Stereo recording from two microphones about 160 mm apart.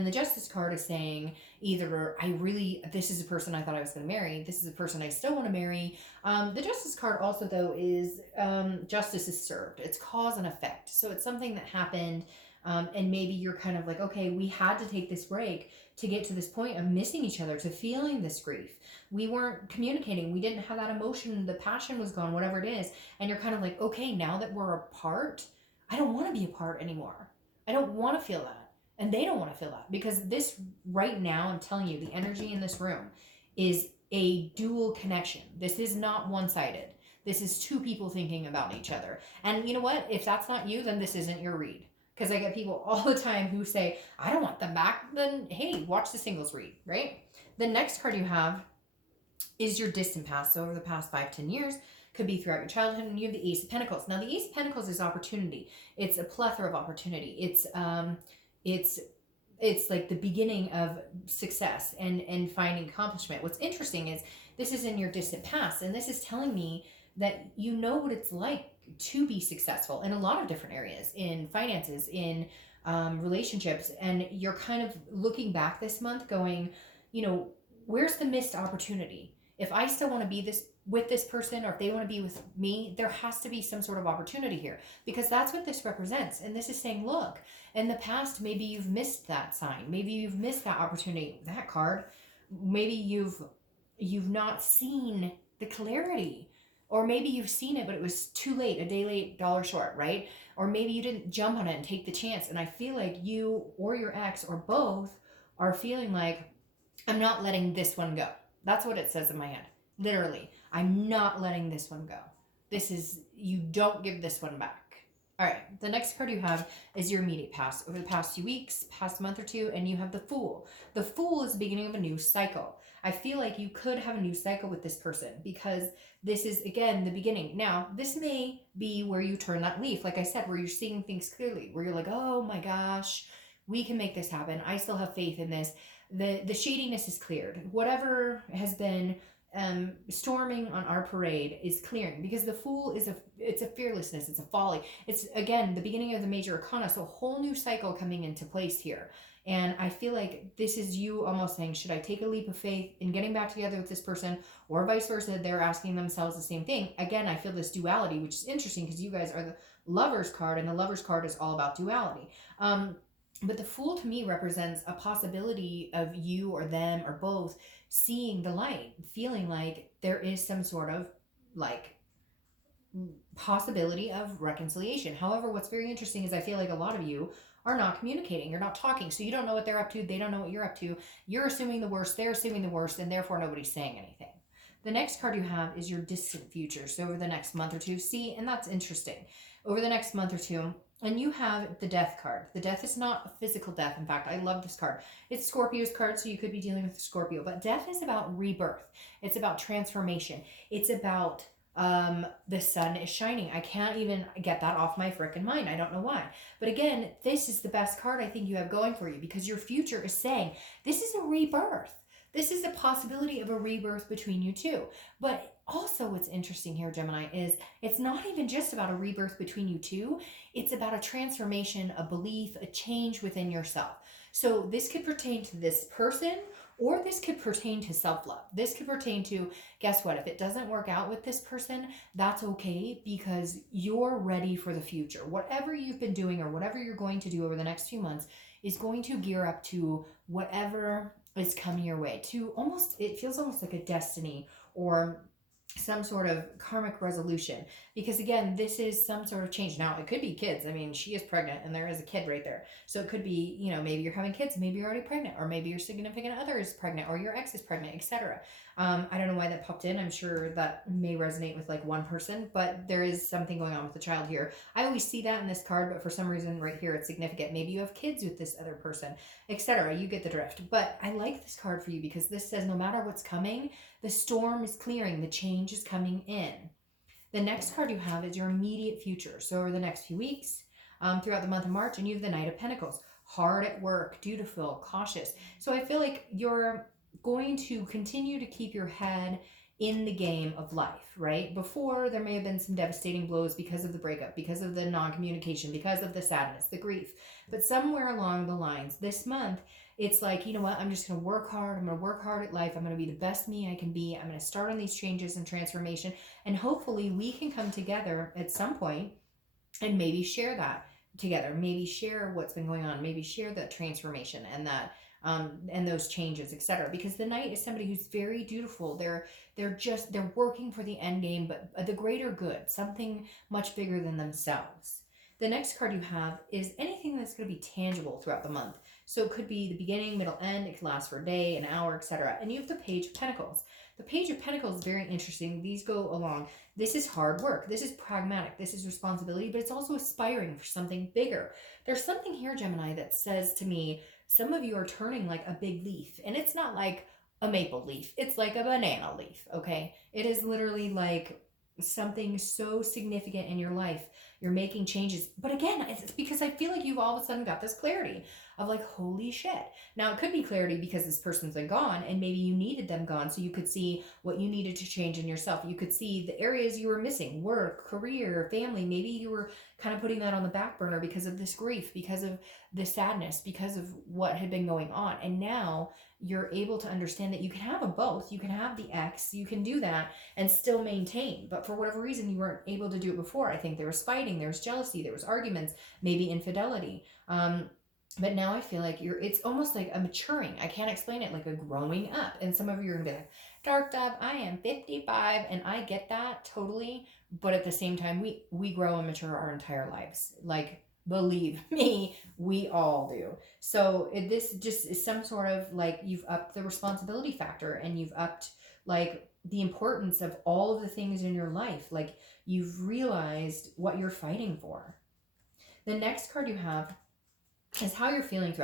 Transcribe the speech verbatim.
And the Justice card is saying either I really, this is a person I thought I was going to marry. This is a person I still want to marry. Um, the Justice card also, though, is um, justice is served. It's cause and effect. So it's something that happened. Um, and maybe you're kind of like, okay, we had to take this break to get to this point of missing each other, to feeling this grief. We weren't communicating. We didn't have that emotion. The passion was gone, whatever it is. And you're kind of like, okay, now that we're apart, I don't want to be apart anymore. I don't want to feel that. And they don't want to feel that, because this right now, I'm telling you, the energy in this room is a dual connection. This is not one-sided. This is two people thinking about each other. And you know what? If that's not you, then this isn't your read. Because I get people all the time who say, I don't want them back. Then, hey, watch the singles read, right? The next card you have is your distant past. So over the past five, ten years, could be throughout your childhood, and you have the Ace of Pentacles. Now, the Ace of Pentacles is opportunity. It's a plethora of opportunity. It's... um. It's it's like the beginning of success and, and finding accomplishment. What's interesting is this is in your distant past, and this is telling me that you know what it's like to be successful in a lot of different areas, in finances, in um, relationships, and you're kind of looking back this month going, you know, where's the missed opportunity? If I still want to be this with this person, or if they want to be with me, there has to be some sort of opportunity here, because that's what this represents. And this is saying, look, in the past, maybe you've missed that sign. Maybe you've missed that opportunity, that card. Maybe you've, you've not seen the clarity, or maybe you've seen it, but it was too late, a day late, dollar short, right? Or maybe you didn't jump on it and take the chance. And I feel like you or your ex or both are feeling like, I'm not letting this one go. That's what it says in my head. Literally, I'm not letting this one go. This is, you don't give this one back. All right, the next card you have is your immediate past. Over the past few weeks, past month or two, and you have the Fool. The Fool is the beginning of a new cycle. I feel like you could have a new cycle with this person, because this is, again, the beginning. Now, this may be where you turn that leaf, like I said, where you're seeing things clearly, where you're like, oh my gosh, we can make this happen. I still have faith in this. The, the shadiness is cleared. Whatever has been um, storming on our parade is clearing, because the Fool is a, it's a fearlessness. It's a folly. It's, again, the beginning of the major arcana. So a whole new cycle coming into place here. And I feel like this is you almost saying, should I take a leap of faith in getting back together with this person, or vice versa? They're asking themselves the same thing. Again, I feel this duality, which is interesting, because you guys are the Lovers card, and the Lovers card is all about duality. Um, But the Fool to me represents a possibility of you or them or both seeing the light, feeling like there is some sort of like possibility of reconciliation. However, what's very interesting is I feel like a lot of you are not communicating. You're not talking. So you don't know what they're up to. They don't know what you're up to. You're assuming the worst. They're assuming the worst. And therefore nobody's saying anything. The next card you have is your distant future. So over the next month or two, see, and that's interesting. Over the next month or two, and you have the Death card. The Death is not a physical death. In fact, I love this card. It's Scorpio's card, so you could be dealing with Scorpio. But death is about rebirth. It's about transformation. It's about um, the sun is shining. I can't even get that off my frickin' mind. I don't know why. But again, this is the best card I think you have going for you, because your future is saying, this is a rebirth. This is the possibility of a rebirth between you two. But also what's interesting here, Gemini, is it's not even just about a rebirth between you two. It's about a transformation, a belief, a change within yourself. So this could pertain to this person, or this could pertain to self-love. This could pertain to, guess what? If it doesn't work out with this person, that's okay, because you're ready for the future. Whatever you've been doing or whatever you're going to do over the next few months is going to gear up to whatever is coming your way, to almost, it feels almost like a destiny or some sort of karmic resolution, because again, this is some sort of change. Now, it could be kids. I mean, she is pregnant and there is a kid right there. So it could be, you know, maybe you're having kids, maybe you're already pregnant, or maybe your significant other is pregnant, or your ex is pregnant, et cetera. Um, I don't know why that popped in. I'm sure that may resonate with like one person, but there is something going on with the child here. I always see that in this card, but for some reason right here, it's significant. Maybe you have kids with this other person, et cetera. You get the drift. But I like this card for you because this says no matter what's coming, the storm is clearing, the change is coming in. The next card you have is your immediate future. So over the next few weeks, um, throughout the month of March, and you have the Knight of Pentacles. Hard at work, dutiful, cautious. So I feel like you're going to continue to keep your head in the game of life, right? Before, there may have been some devastating blows because of the breakup, because of the non-communication, because of the sadness, the grief. But somewhere along the lines, this month, it's like, you know what, I'm just going to work hard. I'm going to work hard at life. I'm going to be the best me I can be. I'm going to start on these changes and transformation. And hopefully we can come together at some point and maybe share that together. Maybe share what's been going on. Maybe share that transformation and that um, and those changes, et cetera. Because the Knight is somebody who's very dutiful. They're they're just, they're working for the end game, but the greater good, something much bigger than themselves. The next card you have is anything that's going to be tangible throughout the month. So it could be the beginning, middle, end. It could last for a day, an hour, et cetera. And you have the Page of Pentacles. The Page of Pentacles is very interesting. These go along. This is hard work. This is pragmatic. This is responsibility, but it's also aspiring for something bigger. There's something here, Gemini, that says to me, some of you are turning like a big leaf. And it's not like a maple leaf. It's like a banana leaf, okay? It is literally like something so significant in your life. You're making changes. But again, it's because I feel like you've all of a sudden got this clarity of like, holy shit. Now, it could be clarity because this person's been gone and maybe you needed them gone. So you could see what you needed to change in yourself. You could see the areas you were missing, work, career, family. Maybe you were kind of putting that on the back burner because of this grief, because of the sadness, because of what had been going on. And now you're able to understand that you can have them both. You can have the ex, you can do that and still maintain. But for whatever reason, you weren't able to do it before. I think there was fighting, there was jealousy, there was arguments, maybe infidelity. Um, but now I feel like you're, it's almost like a maturing. I can't explain it, like a growing up. And some of you are going to be like, Dark Dove, I am fifty-five and I get that totally. But at the same time, we, we grow and mature our entire lives. Like, believe me, we all do. So it, this just is some sort of like, you've upped the responsibility factor and you've upped like the importance of all of the things in your life. Like you've realized what you're fighting for. The next card you have is how you're feeling throughout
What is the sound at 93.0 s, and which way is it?
A woman's voice, 40° right (ahead or behind).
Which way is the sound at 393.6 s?
45° right (ahead or behind).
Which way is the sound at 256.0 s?
45° right (ahead or behind).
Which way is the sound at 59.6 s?
35° right (ahead or behind).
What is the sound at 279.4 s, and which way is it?
Speech, 40° right (ahead or behind).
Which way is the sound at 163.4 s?
40° right (ahead or behind).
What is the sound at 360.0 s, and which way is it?
A woman's voice, 45° right (ahead or behind).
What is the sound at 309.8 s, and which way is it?
A woman's voice, 40° right (ahead or behind).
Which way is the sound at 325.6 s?
45° right (ahead or behind).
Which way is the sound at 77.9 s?
40° right (ahead or behind).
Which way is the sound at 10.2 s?
45° right (ahead or behind).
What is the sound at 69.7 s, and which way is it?
A woman's voice, 40° right (ahead or behind).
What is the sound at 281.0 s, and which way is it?
A woman's voice, 40° right (ahead or behind).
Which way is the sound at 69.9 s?
45° right (ahead or behind).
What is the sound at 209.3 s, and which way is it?
A woman's voice, 45° right (ahead or behind).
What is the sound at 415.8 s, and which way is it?
Speech, 35° right (ahead or behind).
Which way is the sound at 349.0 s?
45° right (ahead or behind).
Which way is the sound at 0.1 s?
35° right (ahead or behind).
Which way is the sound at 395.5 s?
40° right (ahead or behind).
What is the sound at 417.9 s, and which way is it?
Speech, 35° right (ahead or behind).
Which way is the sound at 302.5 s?
40° right (ahead or behind).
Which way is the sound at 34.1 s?
40° right (ahead or behind).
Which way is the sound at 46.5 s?
35° right (ahead or behind).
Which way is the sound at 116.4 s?
35° right (ahead or behind).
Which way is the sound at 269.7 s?
40° right (ahead or behind).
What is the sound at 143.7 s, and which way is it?
A woman's voice, 45° right (ahead or behind).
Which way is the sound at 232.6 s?
45° right (ahead or behind).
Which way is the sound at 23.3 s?
35° right (ahead or behind).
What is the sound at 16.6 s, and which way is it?
Speech, 40° right (ahead or behind).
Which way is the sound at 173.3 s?
45° right (ahead or behind).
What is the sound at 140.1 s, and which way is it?
A woman's voice, 40° right (ahead or behind).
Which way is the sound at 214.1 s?
45° right (ahead or behind).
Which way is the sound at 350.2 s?
45° right (ahead or behind).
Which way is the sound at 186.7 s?
40° right (ahead or behind).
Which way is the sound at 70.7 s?
45° right (ahead or behind).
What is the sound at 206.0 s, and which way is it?
A woman's voice, 45° right (ahead or behind).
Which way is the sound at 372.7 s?
45° right (ahead or behind).